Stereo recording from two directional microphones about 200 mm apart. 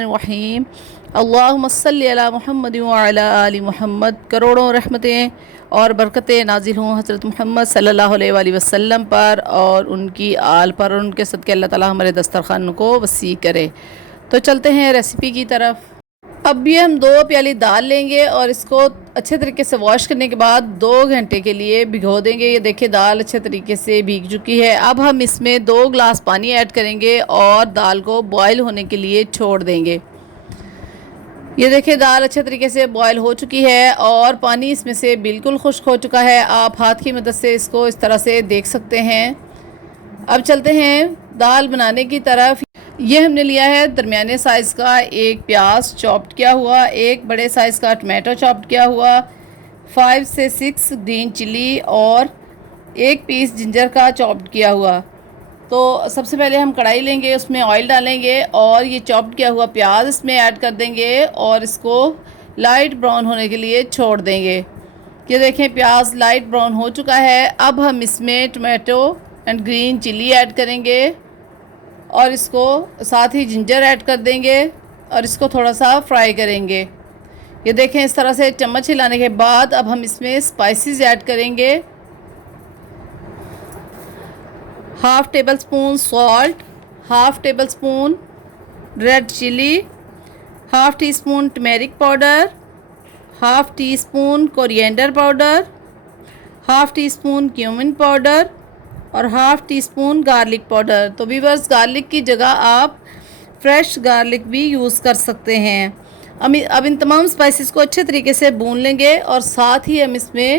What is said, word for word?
रहीम अल्लाहुम्मा सल्ली अला मुहम्मद व अला आलि मुहम्मद। करोड़ों रहमतें और बरकतें नाजिल हों हज़रत मुहम्मद सल्लल्लाहु अलैहि वसल्लम पर और उनकी आल पर, और उनके सदक़े अल्लाह ताला हमारे दस्तरखान को वसी करे। तो चलते हैं रेसिपी की तरफ। अब भी हम दो प्याली दाल लेंगे और इसको अच्छे तरीके से वॉश करने के बाद दो घंटे के लिए भिगो देंगे। ये देखिए दाल अच्छे तरीके से भीग चुकी है। अब हम इसमें दो गिलास पानी ऐड करेंगे और दाल को बॉयल होने के लिए छोड़ देंगे। ये देखिए दाल अच्छे तरीके से बॉयल हो चुकी है और पानी इसमें से बिल्कुल खुश्क हो चुका है। आप हाथ की मदद से इसको इस तरह से देख सकते हैं। अब चलते हैं दाल बनाने की तरफ। ये हमने लिया है दरमियाने साइज़ का एक प्याज चॉप्ड किया हुआ, एक बड़े साइज़ का टमाटो चॉप्ड किया हुआ, फाइव से सिक्स ग्रीन चिली और एक पीस जिंजर का चॉप्ड किया हुआ। तो सबसे पहले हम कढ़ाई लेंगे, उसमें ऑयल डालेंगे और ये चॉप्ड किया हुआ प्याज इसमें ऐड कर देंगे और इसको लाइट ब्राउन होने के लिए छोड़ देंगे। ये देखें प्याज लाइट ब्राउन हो चुका है। अब हम इसमें tomato and green chilli add करेंगे और इसको साथ ही जिंजर ऐड कर देंगे और इसको थोड़ा सा फ्राई करेंगे। ये देखें इस तरह से चम्मच हिलाने के बाद अब हम इसमें स्पाइसेस ऐड करेंगे। Half table spoon salt, half table spoon red chilli, half tea spoon turmeric powder, half tea spoon coriander powder, half tea spoon cumin powder और half tea spoon garlic powder. तो viewers garlic की जगह आप fresh garlic भी use कर सकते हैं। अब अब इन तमाम स्पाइसेस को अच्छे तरीके से भून लेंगे और साथ ही हम इसमें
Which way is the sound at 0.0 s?
45° right (ahead or behind).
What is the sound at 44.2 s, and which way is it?
A woman's voice, 40° right (ahead or behind).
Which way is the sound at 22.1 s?
40° right (ahead or behind).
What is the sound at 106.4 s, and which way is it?
A woman's voice, 40° right (ahead or behind).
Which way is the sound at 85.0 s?
50° right (ahead or behind).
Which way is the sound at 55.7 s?
30° right (ahead or behind).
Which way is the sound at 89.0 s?
45° right (ahead or behind).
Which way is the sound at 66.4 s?
35° right (ahead or behind).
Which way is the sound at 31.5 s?
40° right (ahead or behind).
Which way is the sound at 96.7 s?
50° right (ahead or behind).